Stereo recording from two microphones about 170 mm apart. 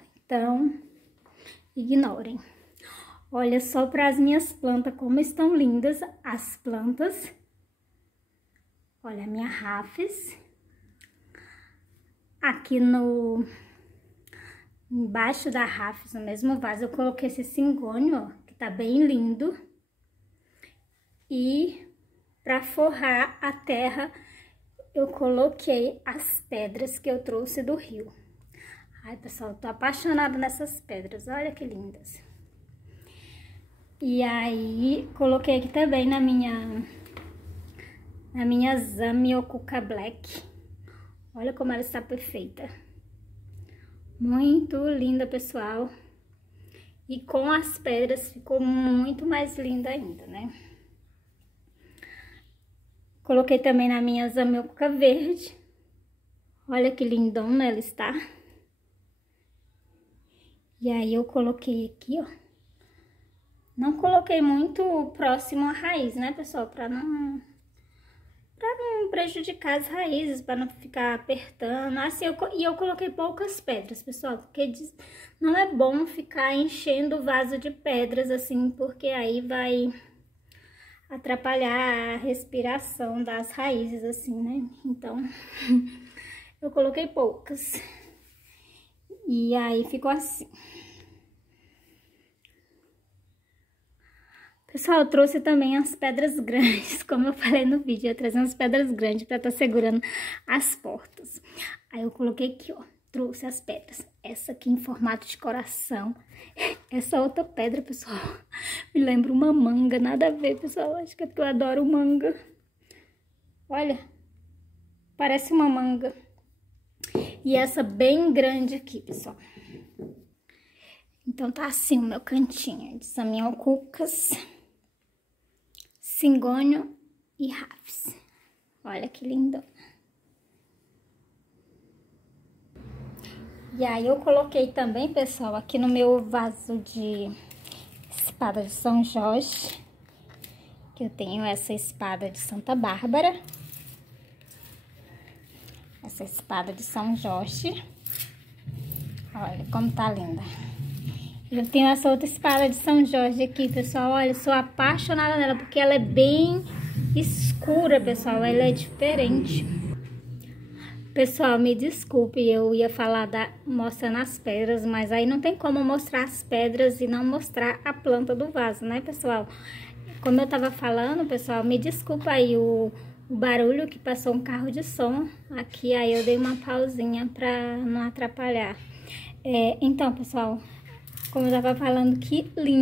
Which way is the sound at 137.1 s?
10° right (ahead or behind).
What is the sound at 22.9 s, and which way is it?
A woman's voice, 5° right (ahead or behind).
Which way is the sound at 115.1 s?
10° right (ahead or behind).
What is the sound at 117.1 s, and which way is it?
A woman's voice, 5° right (ahead or behind).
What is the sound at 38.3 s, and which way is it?
A woman's voice, 5° right (ahead or behind).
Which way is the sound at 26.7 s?
10° left (ahead or behind).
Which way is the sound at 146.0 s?
10° right (ahead or behind).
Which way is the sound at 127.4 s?
Centre (ahead or behind).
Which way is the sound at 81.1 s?
Centre (ahead or behind).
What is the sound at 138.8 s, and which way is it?
A woman's voice, 10° right (ahead or behind).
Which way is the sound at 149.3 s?
5° right (ahead or behind).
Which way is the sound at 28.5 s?
Centre (ahead or behind).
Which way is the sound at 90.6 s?
10° right (ahead or behind).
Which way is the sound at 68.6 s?
5° left (ahead or behind).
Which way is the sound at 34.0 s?
5° right (ahead or behind).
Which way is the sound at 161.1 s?
5° right (ahead or behind).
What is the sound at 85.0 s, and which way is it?
Speech, 10° right (ahead or behind).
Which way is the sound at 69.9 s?
Centre (ahead or behind).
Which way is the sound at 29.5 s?
5° right (ahead or behind).